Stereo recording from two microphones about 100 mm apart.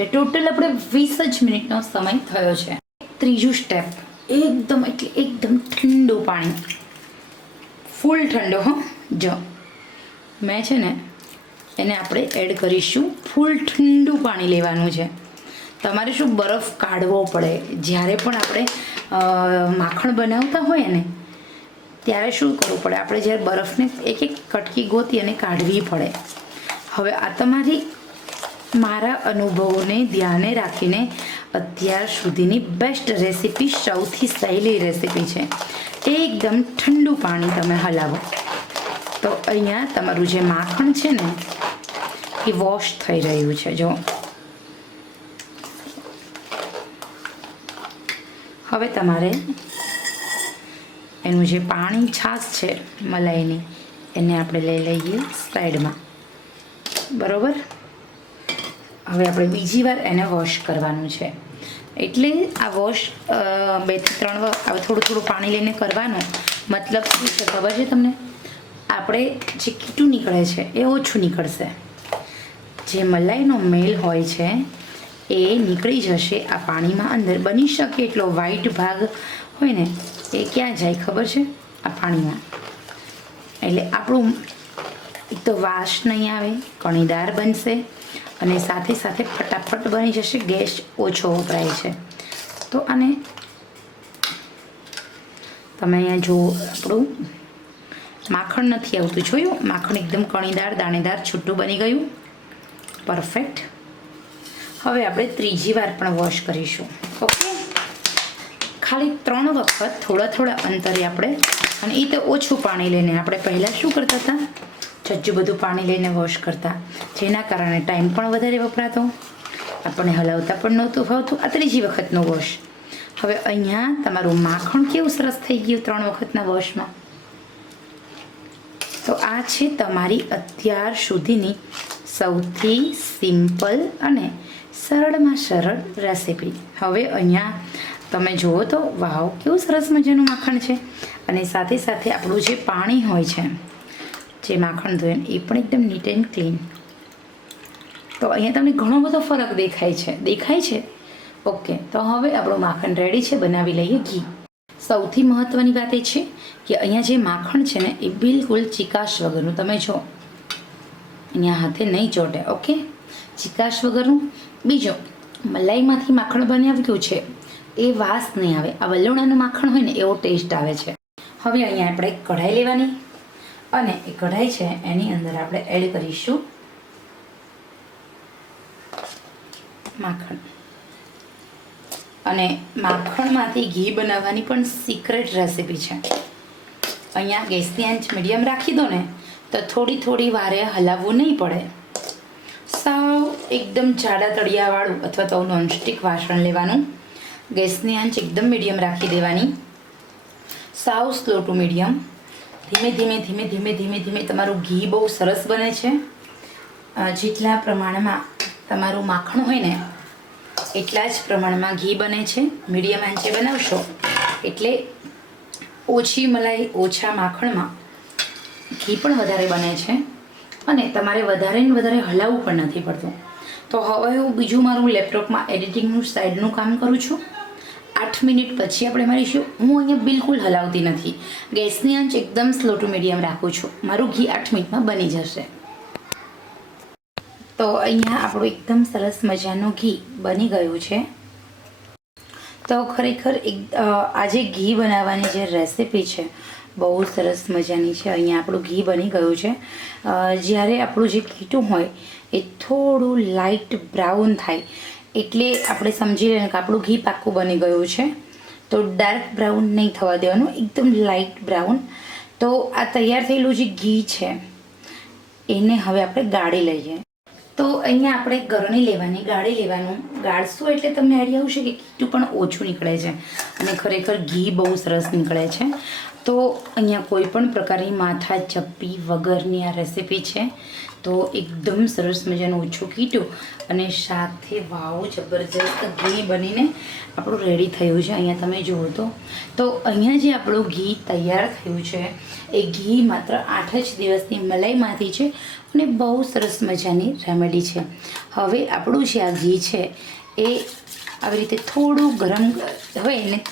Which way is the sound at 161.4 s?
50° left (ahead or behind).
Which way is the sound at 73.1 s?
40° left (ahead or behind).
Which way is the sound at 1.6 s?
65° left (ahead or behind).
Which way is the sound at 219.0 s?
60° right (ahead or behind).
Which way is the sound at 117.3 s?
45° left (ahead or behind).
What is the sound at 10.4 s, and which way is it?
Speech, 50° left (ahead or behind).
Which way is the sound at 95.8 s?
30° left (ahead or behind).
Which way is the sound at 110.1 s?
90° left.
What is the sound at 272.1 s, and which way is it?
Speech, 50° left (ahead or behind).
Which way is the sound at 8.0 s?
90° left.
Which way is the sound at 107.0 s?
10° left (ahead or behind).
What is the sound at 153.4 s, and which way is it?
Speech, 55° left (ahead or behind).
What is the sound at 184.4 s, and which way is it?
Speech, 50° right (ahead or behind).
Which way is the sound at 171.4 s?
50° right (ahead or behind).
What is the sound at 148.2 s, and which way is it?
Speech, 55° left (ahead or behind).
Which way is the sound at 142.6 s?
45° left (ahead or behind).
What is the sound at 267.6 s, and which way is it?
A woman's voice, 5° left (ahead or behind).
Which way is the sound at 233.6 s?
50° right (ahead or behind).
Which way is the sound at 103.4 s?
60° left (ahead or behind).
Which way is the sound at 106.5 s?
40° left (ahead or behind).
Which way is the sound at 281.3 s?
45° left (ahead or behind).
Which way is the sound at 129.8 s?
45° left (ahead or behind).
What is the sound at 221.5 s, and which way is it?
A woman's voice, 45° right (ahead or behind).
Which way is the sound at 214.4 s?
55° right (ahead or behind).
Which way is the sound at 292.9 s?
50° right (ahead or behind).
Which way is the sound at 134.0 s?
45° left (ahead or behind).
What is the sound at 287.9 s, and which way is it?
A woman's voice, 50° left (ahead or behind).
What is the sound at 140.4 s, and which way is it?
A woman's voice, 35° left (ahead or behind).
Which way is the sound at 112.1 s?
50° left (ahead or behind).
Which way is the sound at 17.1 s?
45° left (ahead or behind).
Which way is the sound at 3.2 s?
45° left (ahead or behind).